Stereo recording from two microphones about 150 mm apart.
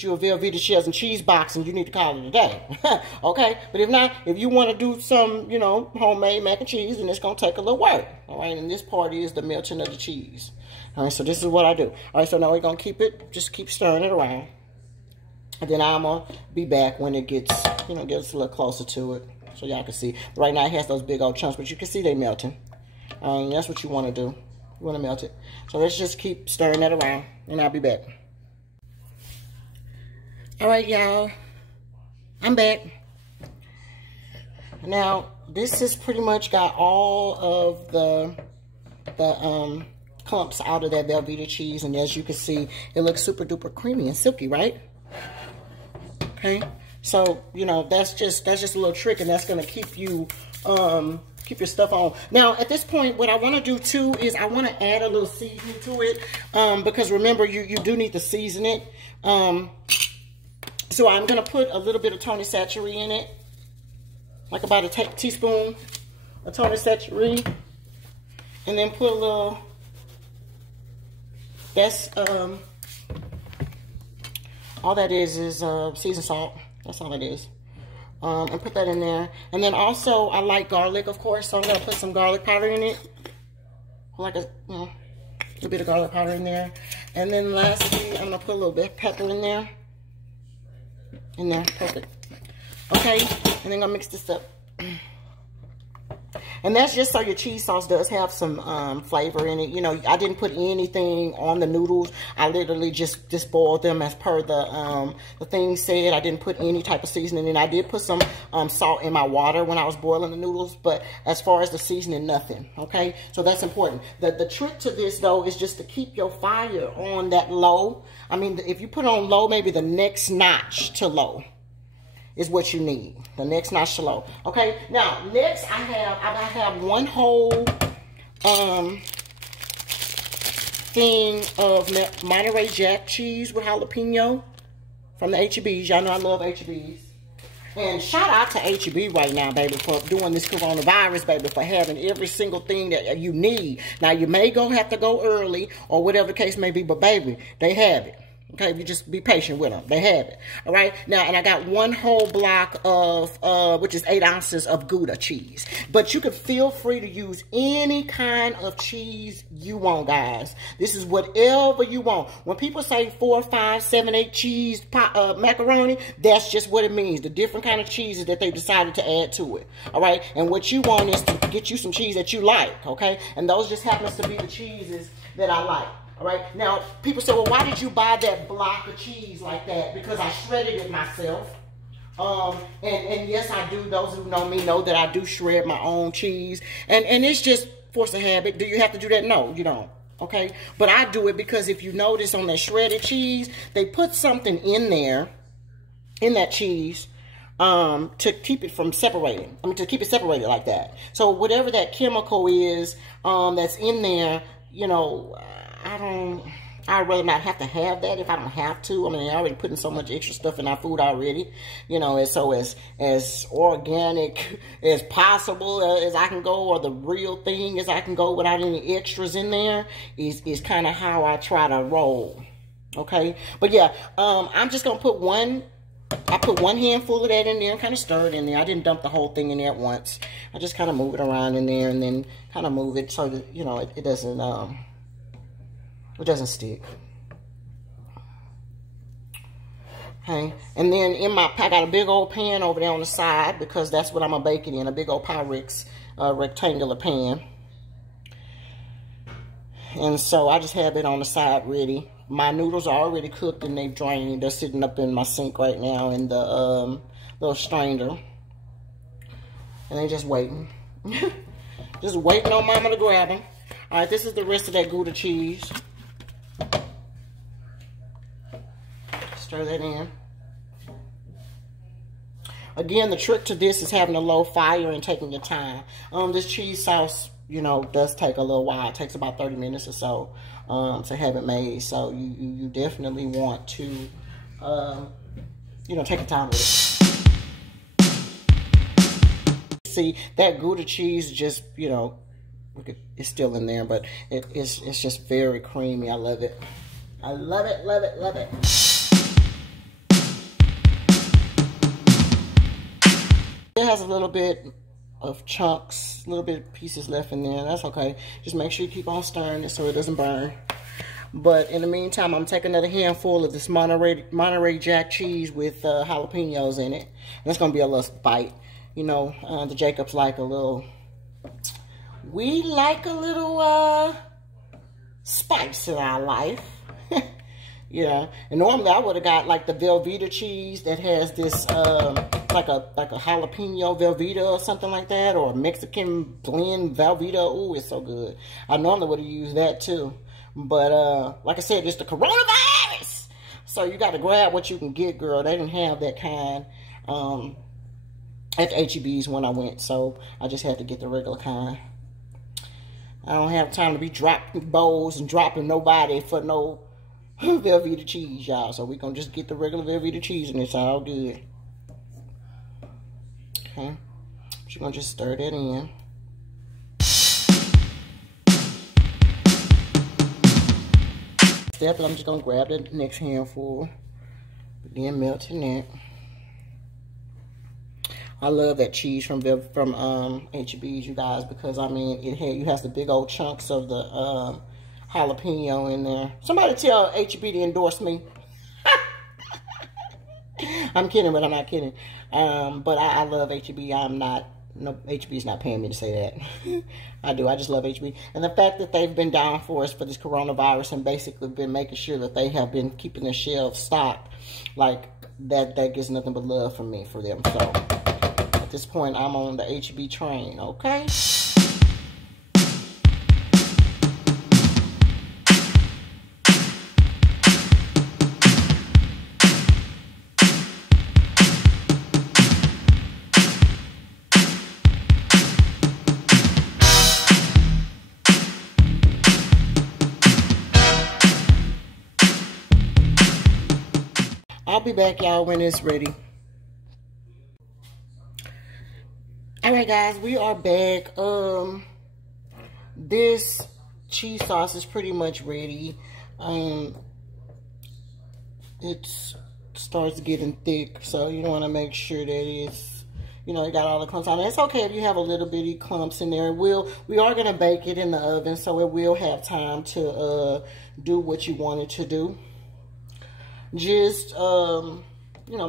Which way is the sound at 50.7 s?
90° right.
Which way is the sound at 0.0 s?
50° right (ahead or behind).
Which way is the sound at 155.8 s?
60° right (ahead or behind).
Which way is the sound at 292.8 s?
85° right.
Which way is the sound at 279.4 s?
40° right (ahead or behind).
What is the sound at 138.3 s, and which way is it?
Speech, 35° right (ahead or behind).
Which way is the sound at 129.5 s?
55° right (ahead or behind).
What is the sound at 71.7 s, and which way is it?
Speech, 50° right (ahead or behind).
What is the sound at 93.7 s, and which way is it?
Music, 70° right (ahead or behind).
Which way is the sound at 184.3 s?
40° right (ahead or behind).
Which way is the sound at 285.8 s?
50° right (ahead or behind).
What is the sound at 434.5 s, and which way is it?
Music, 55° right (ahead or behind).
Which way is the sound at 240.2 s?
30° right (ahead or behind).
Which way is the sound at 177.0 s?
30° right (ahead or behind).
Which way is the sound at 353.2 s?
55° right (ahead or behind).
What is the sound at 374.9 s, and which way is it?
Speech, 40° right (ahead or behind).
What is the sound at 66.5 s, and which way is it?
A woman's voice, 55° right (ahead or behind).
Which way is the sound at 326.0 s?
40° right (ahead or behind).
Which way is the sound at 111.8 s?
40° right (ahead or behind).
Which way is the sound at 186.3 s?
70° right (ahead or behind).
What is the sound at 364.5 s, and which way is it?
Speech, 50° right (ahead or behind).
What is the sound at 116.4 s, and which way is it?
Speech, 35° right (ahead or behind).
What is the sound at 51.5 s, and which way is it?
A woman's voice, 80° right.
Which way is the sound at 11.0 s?
55° right (ahead or behind).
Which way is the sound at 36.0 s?
30° right (ahead or behind).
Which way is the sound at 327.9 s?
60° right (ahead or behind).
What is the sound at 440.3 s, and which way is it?
Speech, 50° right (ahead or behind).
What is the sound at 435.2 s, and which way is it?
Speech, 65° right (ahead or behind).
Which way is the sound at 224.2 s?
40° right (ahead or behind).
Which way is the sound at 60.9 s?
90° right.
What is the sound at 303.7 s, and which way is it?
Speech, 40° right (ahead or behind).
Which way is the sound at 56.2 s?
60° right (ahead or behind).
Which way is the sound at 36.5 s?
50° right (ahead or behind).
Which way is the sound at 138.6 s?
60° right (ahead or behind).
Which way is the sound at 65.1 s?
80° right.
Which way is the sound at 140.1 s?
80° right.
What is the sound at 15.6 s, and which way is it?
Speech, 40° right (ahead or behind).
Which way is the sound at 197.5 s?
50° right (ahead or behind).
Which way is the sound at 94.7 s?
15° right (ahead or behind).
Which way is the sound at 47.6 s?
45° right (ahead or behind).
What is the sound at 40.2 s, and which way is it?
A woman's voice, 40° right (ahead or behind).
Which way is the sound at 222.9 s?
55° right (ahead or behind).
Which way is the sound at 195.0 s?
90° right.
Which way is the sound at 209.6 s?
35° right (ahead or behind).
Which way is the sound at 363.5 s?
50° right (ahead or behind).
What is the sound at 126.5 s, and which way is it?
Speech, 45° right (ahead or behind).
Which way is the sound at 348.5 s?
45° right (ahead or behind).